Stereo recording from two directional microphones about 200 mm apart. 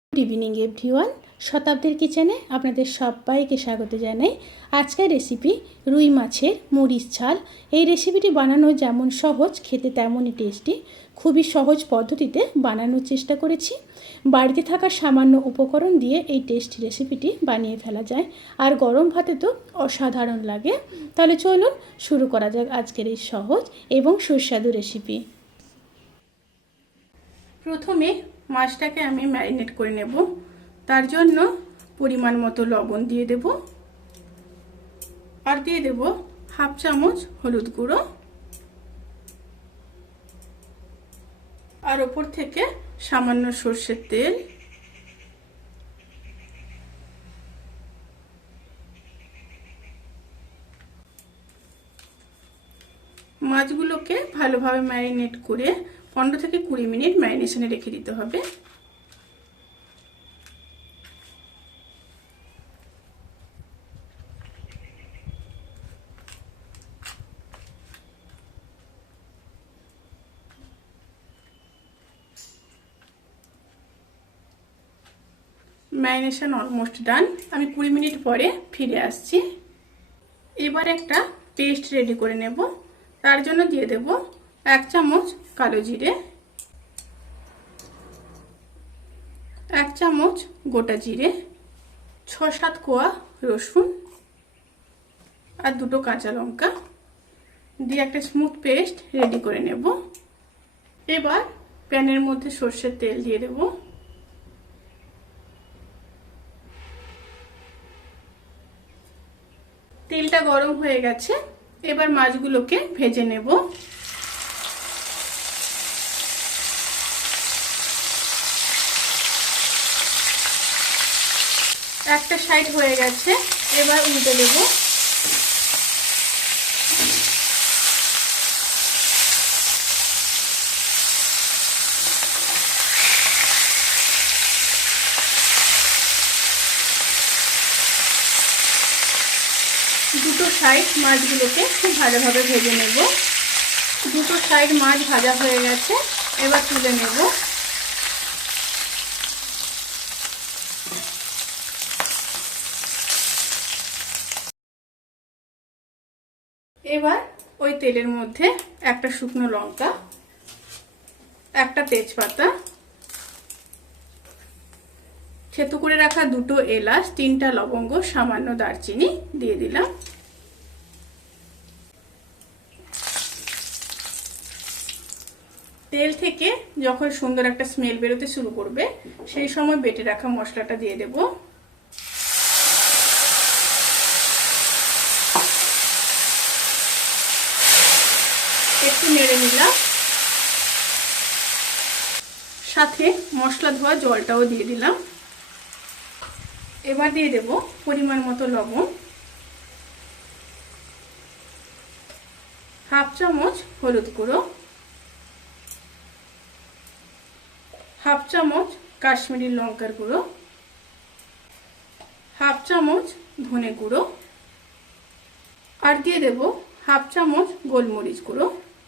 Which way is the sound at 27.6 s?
45° right (ahead or behind).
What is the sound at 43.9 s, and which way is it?
A woman's voice, 55° right (ahead or behind).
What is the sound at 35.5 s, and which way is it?
A woman's voice, 50° right (ahead or behind).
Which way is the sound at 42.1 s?
50° right (ahead or behind).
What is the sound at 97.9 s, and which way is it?
A woman's voice, 45° right (ahead or behind).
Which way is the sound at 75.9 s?
50° right (ahead or behind).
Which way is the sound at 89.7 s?
50° right (ahead or behind).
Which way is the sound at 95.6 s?
55° right (ahead or behind).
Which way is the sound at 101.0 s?
50° right (ahead or behind).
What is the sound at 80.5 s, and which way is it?
A woman's voice, 55° right (ahead or behind).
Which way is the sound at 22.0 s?
25° right (ahead or behind).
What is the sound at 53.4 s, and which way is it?
A woman's voice, 55° right (ahead or behind).